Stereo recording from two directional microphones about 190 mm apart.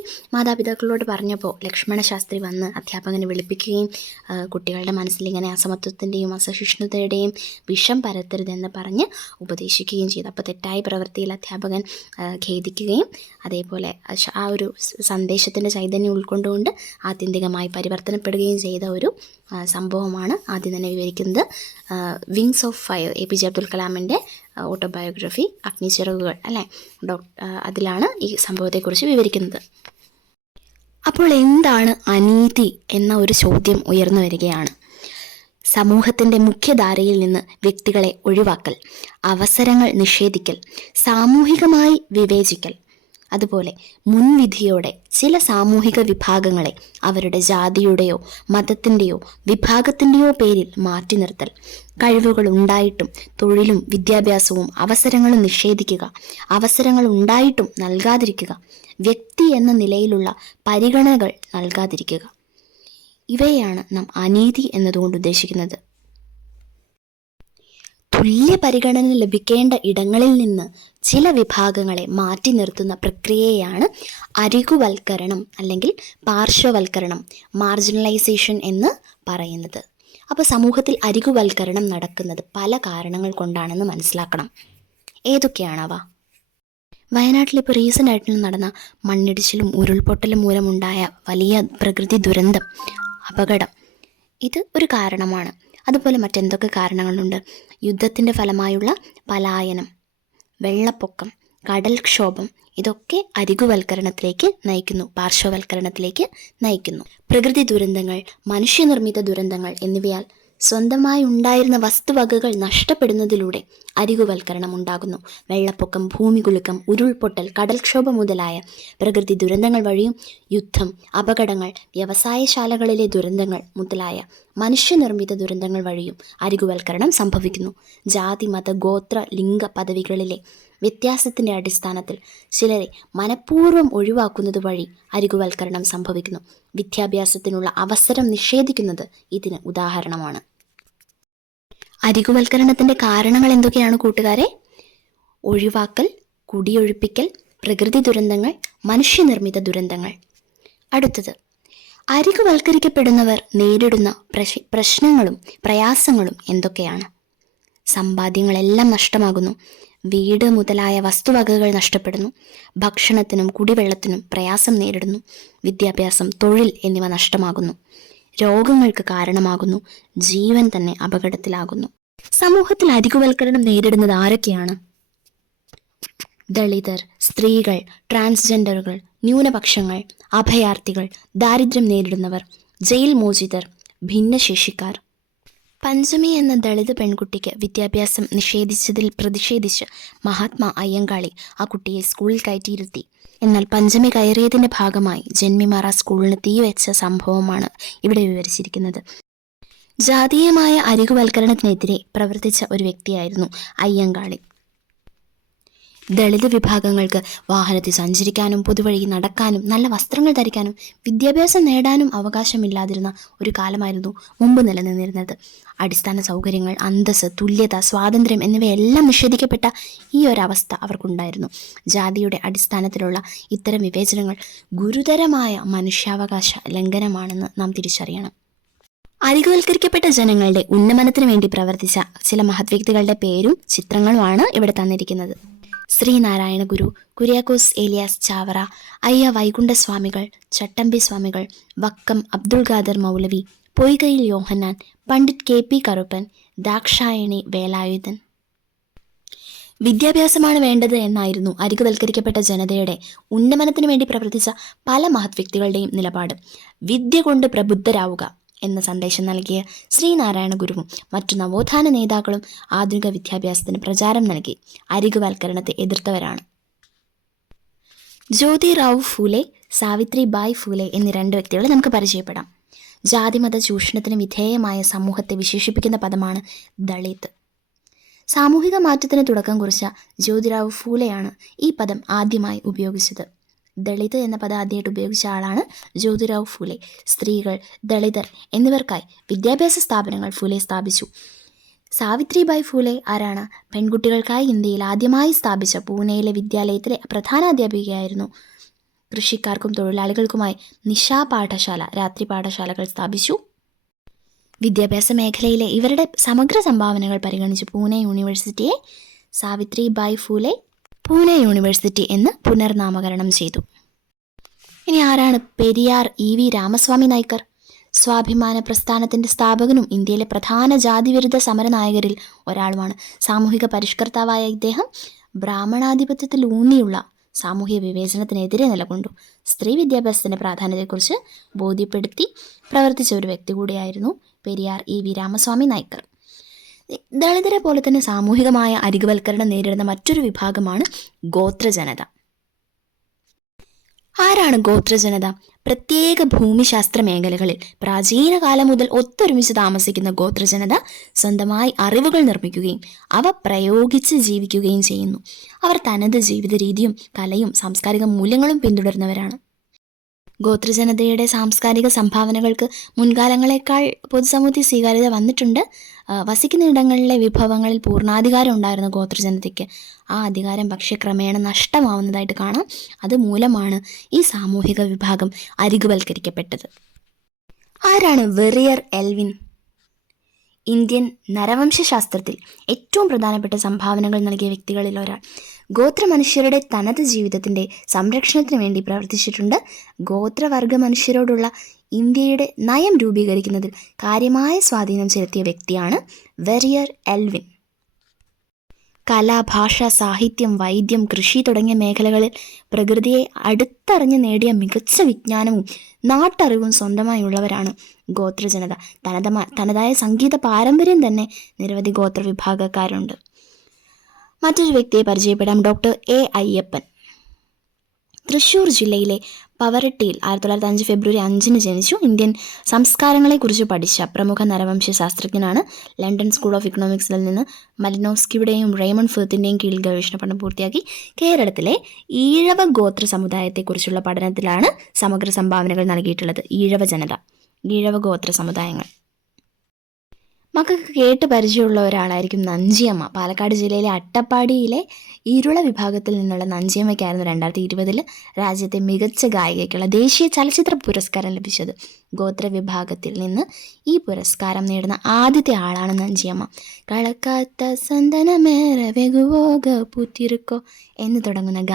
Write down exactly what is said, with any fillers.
മാതാപിതാക്കളോട് പറഞ്ഞപ്പോൾ ലക്ഷ്മണശാസ്ത്രി വന്ന് അധ്യാപകനെ വിളിപ്പിക്കുകയും കുട്ടികളുടെ മനസ്സിലിങ്ങനെ അസമത്വത്തിൻ്റെയും അസഹിഷ്ണുതയുടെയും വിഷം പരത്തരുതെന്ന് പറഞ്ഞ് ഉപദേശിക്കുകയും ചെയ്തു. അപ്പോൾ തെറ്റായ പ്രവൃത്തിയിൽ അധ്യാപകൻ ഖേദിക്കുകയും അതേപോലെ ആ ഒരു സന്ദേശത്തിൻ്റെ ചൈതന്യം ഉൾക്കൊണ്ടുകൊണ്ട് ആത്യന്തികമായി പരിവർത്തനപ്പെടുകയും ചെയ്ത ഒരു സംഭവമാണ് ആദ്യം തന്നെ വിവരിക്കുന്നത്. Wings of fire, A P J Abdul കലാമിൻ്റെ autobiography അഗ്നിച്ചിറകുകൾ അല്ലേ, ഡോ അതിലാണ് ഈ സംഭവത്തെക്കുറിച്ച് വിവരിക്കുന്നത്. അപ്പോൾ എന്താണ് അനീതി എന്ന ഒരു ചോദ്യം ഉയർന്നു വരികയാണ്. സമൂഹത്തിൻ്റെ മുഖ്യധാരയിൽ നിന്ന് വ്യക്തികളെ ഒഴിവാക്കൽ, അവസരങ്ങൾ നിഷേധിക്കൽ, സാമൂഹികമായി വിവേചിക്കൽ, അതുപോലെ മുൻവിധിയോടെ ചില സാമൂഹിക വിഭാഗങ്ങളെ അവരുടെ ജാതിയുടെയോ മതത്തിൻ്റെയോ വിഭാഗത്തിൻ്റെയോ പേരിൽ മാറ്റി നിർത്തൽ, കഴിവുകൾ ഉണ്ടായിട്ടും തൊഴിലും വിദ്യാഭ്യാസവും അവസരങ്ങളും നിഷേധിക്കുക, അവസരങ്ങൾ ഉണ്ടായിട്ടും നൽകാതിരിക്കുക, വ്യക്തി എന്ന നിലയിലുള്ള പരിഗണനകൾ നൽകാതിരിക്കുക, ഇവയാണ് നാം അനീതി എന്നതുകൊണ്ട് ഉദ്ദേശിക്കുന്നത്. തുല്യ പരിഗണന ലഭിക്കേണ്ട ഇടങ്ങളിൽ നിന്ന് ചില വിഭാഗങ്ങളെ മാറ്റി നിർത്തുന്ന പ്രക്രിയയാണ് അരികുവൽക്കരണം അല്ലെങ്കിൽ പാർശ്വവൽക്കരണം, മാർജിനലൈസേഷൻ എന്ന് പറയുന്നത്. അപ്പോൾ സമൂഹത്തിൽ അരികുവൽക്കരണം നടക്കുന്നത് പല കാരണങ്ങൾ കൊണ്ടാണെന്ന് മനസ്സിലാക്കണം. ഏതൊക്കെയാണവ? വയനാട്ടിൽ ഇപ്പോൾ റീസെൻ്റ് ആയിട്ട് നടന്ന മണ്ണിടിച്ചിലും ഉരുൾപൊട്ടലും മൂലമുണ്ടായ വലിയ പ്രകൃതി ദുരന്തം, അപകടം, ഇത് ഒരു കാരണമാണ്. അതുപോലെ മറ്റെന്തൊക്കെ കാരണങ്ങളുണ്ട്? യുദ്ധത്തിൻ്റെ ഫലമായുള്ള പലായനം, വെള്ളപ്പൊക്കം, കടൽക്ഷോഭം, ഇതൊക്കെ അരികുവൽക്കരണത്തിലേക്ക് നയിക്കുന്നു, പാർശ്വവൽക്കരണത്തിലേക്ക് നയിക്കുന്നു. പ്രകൃതി ദുരന്തങ്ങൾ, മനുഷ്യനിർമ്മിത ദുരന്തങ്ങൾ എന്നിവയാൽ സ്വന്തമായി ഉണ്ടായിരുന്ന വസ്തുവകകൾ നഷ്ടപ്പെടുന്നതിലൂടെ അരികുവൽക്കരണം ഉണ്ടാകുന്നു. വെള്ളപ്പൊക്കം, ഭൂമികുലുക്കം, ഉരുൾപൊട്ടൽ, കടൽക്ഷോഭം മുതലായ പ്രകൃതി ദുരന്തങ്ങൾ വഴിയും യുദ്ധം, അപകടങ്ങൾ, വ്യവസായശാലകളിലെ ദുരന്തങ്ങൾ മുതലായ മനുഷ്യനിർമ്മിത ദുരന്തങ്ങൾ വഴിയും അരികുവൽക്കരണം സംഭവിക്കുന്നു. ജാതി, മത, ഗോത്ര, ലിംഗ പദവികളിലെ വ്യത്യാസത്തിൻ്റെ അടിസ്ഥാനത്തിൽ ചിലരെ മനഃപൂർവ്വം ഒഴിവാക്കുന്നത് വഴി അരികുവൽക്കരണം സംഭവിക്കുന്നു. വിദ്യാഭ്യാസത്തിനുള്ള അവസരം നിഷേധിക്കുന്നത് ഇതിന് ഉദാഹരണമാണ്. അരികുവൽക്കരണത്തിൻ്റെ കാരണങ്ങൾ എന്തൊക്കെയാണ് കൂട്ടുകാരെ? ഒഴിവാക്കൽ, കുടിയൊഴിപ്പിക്കൽ, പ്രകൃതി ദുരന്തങ്ങൾ, മനുഷ്യനിർമ്മിത ദുരന്തങ്ങൾ. അടുത്തത്, അരികുവൽക്കരിക്കപ്പെടുന്നവർ നേരിടുന്ന പ്രശ് പ്രശ്നങ്ങളും പ്രയാസങ്ങളും എന്തൊക്കെയാണ്? സമ്പാദ്യങ്ങളെല്ലാം നഷ്ടമാകുന്നു, വീട് മുതലായ വസ്തുവകകൾ നഷ്ടപ്പെടുന്നു, ഭക്ഷണത്തിനും കുടിവെള്ളത്തിനും പ്രയാസം നേരിടുന്നു, വിദ്യാഭ്യാസം, തൊഴിൽ എന്നിവ നഷ്ടമാകുന്നു, രോഗങ്ങൾക്ക് കാരണമാകുന്നു, ജീവൻ തന്നെ അപകടത്തിലാകുന്നു. സമൂഹത്തിൽ അരികുവൽക്കരണം നേരിടുന്നത് ആരൊക്കെയാണ്? ദളിതർ, സ്ത്രീകൾ, ട്രാൻസ്ജെൻഡറുകൾ, ന്യൂനപക്ഷങ്ങൾ, അഭയാർത്ഥികൾ, ദാരിദ്ര്യം നേരിടുന്നവർ, ജയിൽ മോചിതർ, ഭിന്നശേഷിക്കാർ. പഞ്ചമി എന്ന ദളിത് പെൺകുട്ടിക്ക് വിദ്യാഭ്യാസം നിഷേധിച്ചതിൽ പ്രതിഷേധിച്ച് മഹാത്മാ അയ്യങ്കാളി ആ കുട്ടിയെ സ്കൂളിൽ കയറ്റിയിരുത്തി. എന്നാൽ പഞ്ചമി കയറിയതിൻ്റെ ഭാഗമായി ജന്മിമാറ സ്കൂളിന് തീവെച്ച സംഭവമാണ് ഇവിടെ വിവരിച്ചിരിക്കുന്നത്. ജാതീയമായ അരികുവൽക്കരണത്തിനെതിരെ പ്രവർത്തിച്ച ഒരു വ്യക്തിയായിരുന്നു അയ്യങ്കാളി. ദളിത് വിഭാഗങ്ങൾക്ക് വാഹനത്തിൽ സഞ്ചരിക്കാനും പൊതുവഴി നടക്കാനും നല്ല വസ്ത്രങ്ങൾ ധരിക്കാനും വിദ്യാഭ്യാസം നേടാനും അവകാശമില്ലാതിരുന്ന ഒരു കാലമായിരുന്നു മുമ്പ് നിലനിന്നിരുന്നത്. അടിസ്ഥാന സൗകര്യങ്ങൾ, അന്തസ്സ്, തുല്യത, സ്വാതന്ത്ര്യം എന്നിവയെല്ലാം നിഷേധിക്കപ്പെട്ട ഈ ഒരവസ്ഥ അവർക്കുണ്ടായിരുന്നു. ജാതിയുടെ അടിസ്ഥാനത്തിലുള്ള ഇത്തരം വിവേചനങ്ങൾ ഗുരുതരമായ മനുഷ്യാവകാശ ലംഘനമാണെന്ന് നാം തിരിച്ചറിയണം. അരികുവൽക്കരിക്കപ്പെട്ട ജനങ്ങളുടെ ഉന്നമനത്തിന് വേണ്ടി പ്രവർത്തിച്ച ചില മഹത് വ്യക്തികളുടെ പേരും ചിത്രങ്ങളുമാണ് ഇവിടെ തന്നിരിക്കുന്നത്. ശ്രീനാരായണ ഗുരു, കുര്യാക്കോസ് ഏലിയാസ് ചാവറ, അയ്യ വൈകുണ്ഠസ്വാമികൾ, ചട്ടമ്പി സ്വാമികൾ, വക്കം അബ്ദുൾ ഖാദർ മൗലവി, പൊയ്കയിൽ യോഹന്നാൻ, പണ്ഡിറ്റ് കെ പി കറുപ്പൻ, ദാക്ഷായണി വേലായുധൻ. വിദ്യാഭ്യാസമാണ് വേണ്ടത് എന്നായിരുന്നു അരികുവൽക്കരിക്കപ്പെട്ട ജനതയുടെ ഉന്നമനത്തിനു വേണ്ടി പ്രവർത്തിച്ച പല മഹത് വ്യക്തികളുടെയും നിലപാട്. വിദ്യ കൊണ്ട് പ്രബുദ്ധരാവുക എന്ന സന്ദേശം നൽകിയ ശ്രീനാരായണ ഗുരുവും മറ്റു നവോത്ഥാന നേതാക്കളും ആധുനിക വിദ്യാഭ്യാസത്തിന് പ്രചാരം നൽകി അരികുവൽക്കരണത്തെ എതിർത്തവരാണ്. ജ്യോതിറാവു ഫൂലെ, സാവിത്രിബായ് ഫൂലെ എന്നീ രണ്ട് വ്യക്തികളെ നമുക്ക് പരിചയപ്പെടാം. ജാതിമത ചൂഷണത്തിന് വിധേയമായ സമൂഹത്തെ വിശേഷിപ്പിക്കുന്ന പദമാണ് ദളിത്. സാമൂഹിക മാറ്റത്തിന് തുടക്കം കുറിച്ച ജ്യോതിറാവു ഫൂലെയാണ് ഈ പദം ആദ്യമായി ഉപയോഗിച്ചത്. ദളിത് എന്ന പദം ആദ്യമായിട്ട് ഉപയോഗിച്ച ആളാണ് ജ്യോതിറാവു ഫൂലെ. സ്ത്രീകൾ, ദളിതർ എന്നിവർക്കായി വിദ്യാഭ്യാസ സ്ഥാപനങ്ങൾ ഫൂലെ സ്ഥാപിച്ചു. സാവിത്രിബായ് ഫൂലെ ആരാണ്? പെൺകുട്ടികൾക്കായി ഇന്ത്യയിൽ ആദ്യമായി സ്ഥാപിച്ച പൂനെയിലെ വിദ്യാലയത്തിലെ പ്രധാനാധ്യാപികയായിരുന്നു. കൃഷിക്കാർക്കും തൊഴിലാളികൾക്കുമായി നിശാ പാഠശാല, രാത്രി പാഠശാലകൾ സ്ഥാപിച്ചു. വിദ്യാഭ്യാസ മേഖലയിലെ ഇവരുടെ സമഗ്ര സംഭാവനകൾ പരിഗണിച്ച് പൂനെ യൂണിവേഴ്സിറ്റിയെ സാവിത്രിബായ് ഫൂലെ പൂനെ യൂണിവേഴ്സിറ്റി എന്ന് പുനർനാമകരണം ചെയ്തു. ഇനി ആരാണ് പെരിയാർ ഇ വി രാമസ്വാമി നായ്ക്കർ? സ്വാഭിമാന പ്രസ്ഥാനത്തിന്റെ സ്ഥാപകനും ഇന്ത്യയിലെ പ്രധാന ജാതിവിരുദ്ധ സമരനായകരിൽ ഒരാളുമാണ്. സാമൂഹിക പരിഷ്കർത്താവായ ഇദ്ദേഹം ബ്രാഹ്മണാധിപത്യത്തിൽ ഊന്നിയുള്ള സാമൂഹിക വിവേചനത്തിനെതിരെ നിലകൊണ്ടു. സ്ത്രീ വിദ്യാഭ്യാസത്തിന്റെ പ്രാധാന്യത്തെക്കുറിച്ച് ബോധ്യപ്പെടുത്തി പ്രവർത്തിച്ച ഒരു വ്യക്തി കൂടിയായിരുന്നു പെരിയാർ ഇ വി രാമസ്വാമി നായ്ക്കർ. ദളിതരെ പോലെ തന്നെ സാമൂഹികമായ അരികുവൽക്കരണം നേരിടുന്ന മറ്റൊരു വിഭാഗമാണ് ഗോത്രജനത. ആരാണ് ഗോത്രജനത? പ്രത്യേക ഭൂമിശാസ്ത്ര മേഖലകളിൽ പ്രാചീന കാലം മുതൽ ഒത്തൊരുമിച്ച് താമസിക്കുന്ന ഗോത്രജനത സ്വന്തമായി അറിവുകൾ നിർമ്മിക്കുകയും അവ പ്രയോഗിച്ച് ജീവിക്കുകയും ചെയ്യുന്നു. അവർ തനത് ജീവിത രീതിയും കലയും സാംസ്കാരിക മൂല്യങ്ങളും പിന്തുടരുന്നവരാണ്. ഗോത്രജനതയുടെ സാംസ്കാരിക സംഭാവനകൾക്ക് മുൻകാലങ്ങളെക്കാൾ പൊതുസമൂഹത്തിൽ സ്വീകാര്യത വന്നിട്ടുണ്ട്. വസിക്കുന്ന ഇടങ്ങളിലെ വിഭവങ്ങളിൽ പൂർണ്ണാധികാരം ഉണ്ടായിരുന്ന ഗോത്രജനതയ്ക്ക് ആ അധികാരം പക്ഷേ ക്രമേണ നഷ്ടമാവുന്നതായിട്ട് കാണാം. അതുമൂലമാണ് ഈ സാമൂഹിക വിഭാഗം അരികുവൽക്കരിക്കപ്പെട്ടത്. ആരാണ് വെറിയർ എൽവിൻ? ഇന്ത്യൻ നരവംശാസ്ത്രത്തിൽ ഏറ്റവും പ്രധാനപ്പെട്ട സംഭാവനകൾ നൽകിയ വ്യക്തികളിൽ ഒരാൾ. ഗോത്ര മനുഷ്യരുടെ തനത് ജീവിതത്തിൻ്റെ സംരക്ഷണത്തിന് വേണ്ടി പ്രവർത്തിച്ചിട്ടുണ്ട്. ഗോത്രവർഗ മനുഷ്യരോടുള്ള ഇന്ത്യയുടെ നയം രൂപീകരിക്കുന്നതിൽ കാര്യമായ സ്വാധീനം ചെലുത്തിയ വ്യക്തിയാണ് വെറിയർ എൽവിൻ. കല, ഭാഷ, സാഹിത്യം, വൈദ്യം, കൃഷി തുടങ്ങിയ മേഖലകളിൽ പ്രകൃതിയെ അടുത്തറിഞ്ഞ് നേടിയ മികച്ച വിജ്ഞാനവും നാട്ടറിവും സ്വന്തമായുള്ളവരാണ് ഗോത്രജനത. തനതമ തനതായ സംഗീത പാരമ്പര്യം തന്നെ നിരവധി ഗോത്ര വിഭാഗക്കാരുണ്ട്. മറ്റൊരു വ്യക്തിയെ പരിചയപ്പെടാം, ഡോക്ടർ എ അയ്യപ്പൻ. തൃശ്ശൂർ ജില്ലയിലെ പവറട്ടിയിൽ ആയിരത്തി തൊള്ളായിരത്തി അഞ്ച് ഫെബ്രുവരി അഞ്ചിന് ജനിച്ചു. ഇന്ത്യൻ സംസ്കാരങ്ങളെക്കുറിച്ച് പഠിച്ച പ്രമുഖ നരവംശ ശാസ്ത്രജ്ഞനാണ്. ലണ്ടൻ സ്കൂൾ ഓഫ് ഇക്കണോമിക്സിൽ നിന്ന് മലിനോസ്കിയുടെയും റെയ്മണ്ട് ഫെർത്തിൻ്റെയും കീഴിൽ ഗവേഷണ പഠനം പൂർത്തിയാക്കി. കേരളത്തിലെ ഈഴവ ഗോത്ര സമുദായത്തെക്കുറിച്ചുള്ള പഠനത്തിലാണ് സമഗ്ര സംഭാവനകൾ നൽകിയിട്ടുള്ളത്. ഈഴവ ജനത, ഈഴവ ഗോത്ര സമുദായങ്ങൾ. മക്കൾക്ക് കേട്ട് പരിചയമുള്ള ഒരാളായിരിക്കും നഞ്ചിയമ്മ. പാലക്കാട് ജില്ലയിലെ അട്ടപ്പാടിയിലെ ഇരുള വിഭാഗത്തിൽ നിന്നുള്ള നഞ്ചിയമ്മയ്ക്കായിരുന്നു രണ്ടായിരത്തി ഇരുപതിൽ രാജ്യത്തെ മികച്ച ഗായികയ്ക്കുള്ള ദേശീയ ചലച്ചിത്ര പുരസ്കാരം ലഭിച്ചത്. ഗോത്ര വിഭാഗത്തിൽ നിന്ന് ഈ പുരസ്കാരം നേടുന്ന ആദ്യത്തെ ആളാണ് നഞ്ചിയമ്മ. കളക്കാത്ത സന്തനമേറെ വെകുവോക പൂത്തിരുക്കോ എന്ന് തുടങ്ങുന്ന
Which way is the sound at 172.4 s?
50° right (ahead or behind).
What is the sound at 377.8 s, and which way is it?
A woman's voice, 40° right (ahead or behind).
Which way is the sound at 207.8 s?
40° right (ahead or behind).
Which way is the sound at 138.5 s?
20° right (ahead or behind).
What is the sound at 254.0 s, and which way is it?
A woman's voice, 25° right (ahead or behind).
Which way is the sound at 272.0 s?
40° right (ahead or behind).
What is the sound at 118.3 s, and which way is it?
A woman's voice, 30° right (ahead or behind).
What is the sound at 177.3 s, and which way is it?
A woman's voice, 40° right (ahead or behind).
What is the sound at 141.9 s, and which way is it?
A woman's voice, 60° right (ahead or behind).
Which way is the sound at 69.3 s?
30° right (ahead or behind).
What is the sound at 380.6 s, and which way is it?
A woman's voice, 15° right (ahead or behind).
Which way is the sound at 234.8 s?
45° right (ahead or behind).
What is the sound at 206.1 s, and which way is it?
Speech, 45° right (ahead or behind).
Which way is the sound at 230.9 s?
65° right (ahead or behind).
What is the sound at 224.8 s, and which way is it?
A woman's voice, 30° right (ahead or behind).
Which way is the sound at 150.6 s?
55° right (ahead or behind).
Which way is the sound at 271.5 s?
55° right (ahead or behind).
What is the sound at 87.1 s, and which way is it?
Speech, 60° right (ahead or behind).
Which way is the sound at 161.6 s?
60° right (ahead or behind).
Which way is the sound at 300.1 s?
25° right (ahead or behind).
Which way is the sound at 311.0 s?
50° right (ahead or behind).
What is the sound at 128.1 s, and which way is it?
A woman's voice, 25° right (ahead or behind).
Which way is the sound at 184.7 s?
40° right (ahead or behind).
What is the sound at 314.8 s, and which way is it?
A woman's voice, 40° right (ahead or behind).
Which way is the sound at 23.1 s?
15° right (ahead or behind).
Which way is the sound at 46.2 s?
60° right (ahead or behind).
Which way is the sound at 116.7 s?
20° right (ahead or behind).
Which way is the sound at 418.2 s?
20° right (ahead or behind).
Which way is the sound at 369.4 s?
35° right (ahead or behind).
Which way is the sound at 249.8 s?
45° right (ahead or behind).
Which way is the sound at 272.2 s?
20° right (ahead or behind).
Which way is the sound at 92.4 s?
60° right (ahead or behind).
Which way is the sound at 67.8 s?
35° right (ahead or behind).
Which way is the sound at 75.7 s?
40° right (ahead or behind).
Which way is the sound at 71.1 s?
40° right (ahead or behind).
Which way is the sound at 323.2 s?
30° right (ahead or behind).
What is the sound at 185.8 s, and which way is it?
Speech, 55° right (ahead or behind).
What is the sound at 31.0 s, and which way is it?
A woman's voice, 60° right (ahead or behind).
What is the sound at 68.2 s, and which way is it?
Speech, 50° right (ahead or behind).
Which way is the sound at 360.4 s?
40° right (ahead or behind).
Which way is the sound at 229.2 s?
60° right (ahead or behind).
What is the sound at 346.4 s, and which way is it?
Speech, 30° right (ahead or behind).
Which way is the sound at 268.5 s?
45° right (ahead or behind).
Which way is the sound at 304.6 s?
40° right (ahead or behind).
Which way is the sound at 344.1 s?
45° right (ahead or behind).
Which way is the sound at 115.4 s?
30° right (ahead or behind).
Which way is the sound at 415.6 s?
25° right (ahead or behind).